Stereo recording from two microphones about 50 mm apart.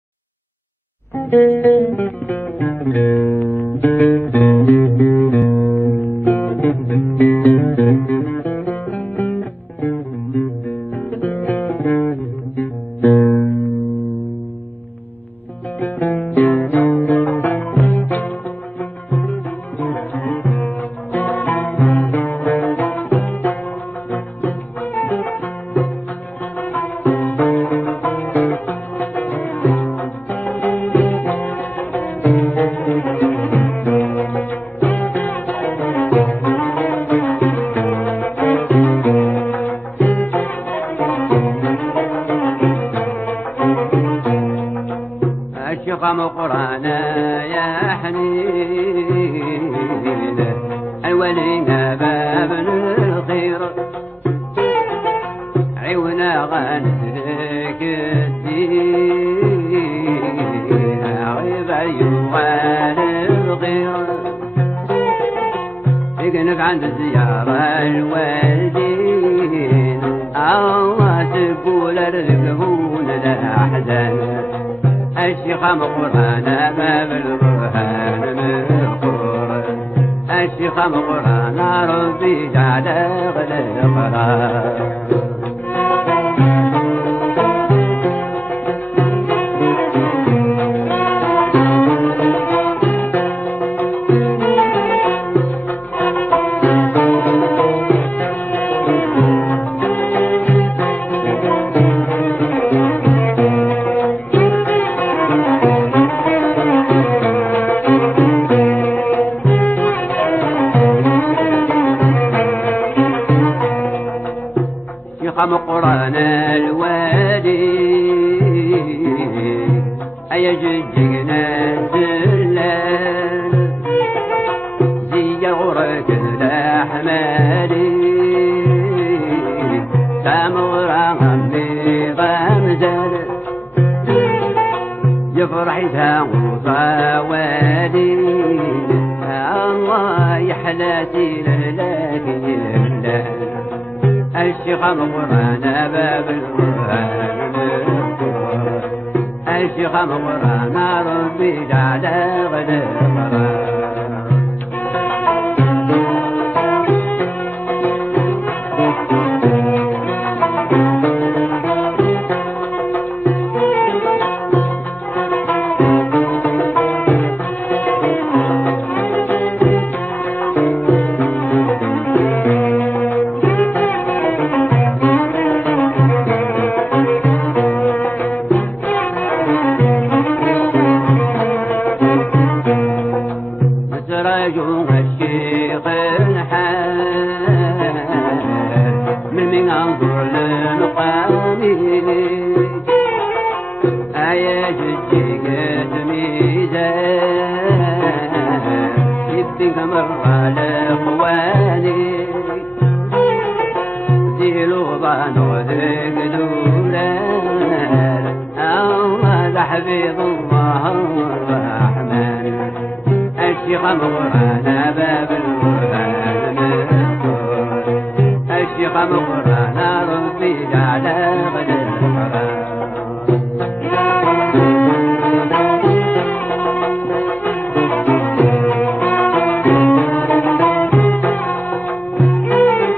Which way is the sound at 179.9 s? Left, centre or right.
Left.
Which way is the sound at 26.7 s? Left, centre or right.
Left.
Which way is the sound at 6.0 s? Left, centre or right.
Left.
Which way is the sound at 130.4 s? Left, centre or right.
Centre.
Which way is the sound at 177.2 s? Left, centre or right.
Left.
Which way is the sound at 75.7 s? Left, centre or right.
Left.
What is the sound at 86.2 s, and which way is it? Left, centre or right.
Music, left.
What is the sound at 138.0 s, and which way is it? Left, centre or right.
Music, left.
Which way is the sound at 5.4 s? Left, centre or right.
Left.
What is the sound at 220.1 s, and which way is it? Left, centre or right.
Music, left.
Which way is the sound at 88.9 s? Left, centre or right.
Left.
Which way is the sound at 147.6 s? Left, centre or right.
Left.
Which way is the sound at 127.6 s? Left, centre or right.
Left.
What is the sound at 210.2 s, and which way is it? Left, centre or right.
Music, left.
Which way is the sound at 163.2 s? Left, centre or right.
Left.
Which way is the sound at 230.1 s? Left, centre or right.
Left.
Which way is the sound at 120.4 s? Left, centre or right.
Left.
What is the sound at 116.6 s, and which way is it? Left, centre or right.
Music, left.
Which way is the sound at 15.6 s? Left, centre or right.
Left.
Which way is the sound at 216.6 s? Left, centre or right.
Left.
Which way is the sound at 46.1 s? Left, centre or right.
Left.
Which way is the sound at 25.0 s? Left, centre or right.
Left.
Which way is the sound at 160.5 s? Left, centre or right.
Left.